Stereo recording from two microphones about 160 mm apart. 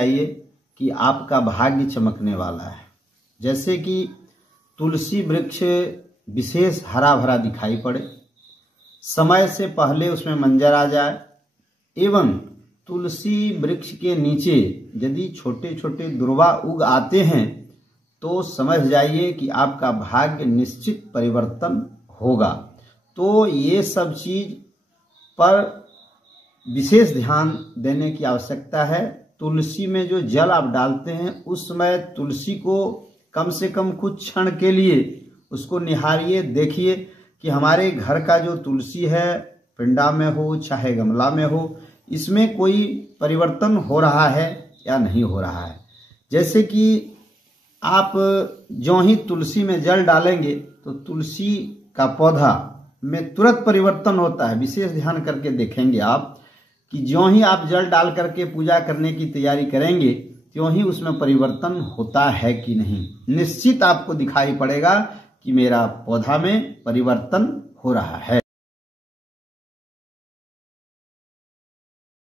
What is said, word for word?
चाहिए कि आपका भाग्य चमकने वाला है। जैसे कि तुलसी वृक्ष विशेष हरा भरा दिखाई पड़े, समय से पहले उसमें मंजर आ जाए, एवं तुलसी वृक्ष के नीचे यदि छोटे छोटे दुर्वा उग आते हैं तो समझ जाइए कि आपका भाग्य निश्चित परिवर्तन होगा। तो ये सब चीज पर विशेष ध्यान देने की आवश्यकता है। तुलसी में जो जल आप डालते हैं उस समय तुलसी को कम से कम कुछ क्षण के लिए उसको निहारिए, देखिए कि हमारे घर का जो तुलसी है, पिंडा में हो चाहे गमला में हो, इसमें कोई परिवर्तन हो रहा है या नहीं हो रहा है। जैसे कि आप जो ही तुलसी में जल डालेंगे तो तुलसी का पौधा में तुरंत परिवर्तन होता है। विशेष ध्यान करके देखेंगे आप कि जो ही आप जल डाल करके पूजा करने की तैयारी करेंगे त्यों ही उसमें परिवर्तन होता है कि नहीं, निश्चित आपको दिखाई पड़ेगा कि मेरा पौधा में परिवर्तन हो रहा है।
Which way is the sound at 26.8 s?
15° left (ahead or behind).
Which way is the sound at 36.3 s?
10° left (ahead or behind).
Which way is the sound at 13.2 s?
10° left (ahead or behind).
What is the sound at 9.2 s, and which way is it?
Speech, 15° left (ahead or behind).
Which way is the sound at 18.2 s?
15° left (ahead or behind).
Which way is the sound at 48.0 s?
Centre (ahead or behind).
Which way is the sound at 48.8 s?
15° left (ahead or behind).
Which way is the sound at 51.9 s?
15° left (ahead or behind).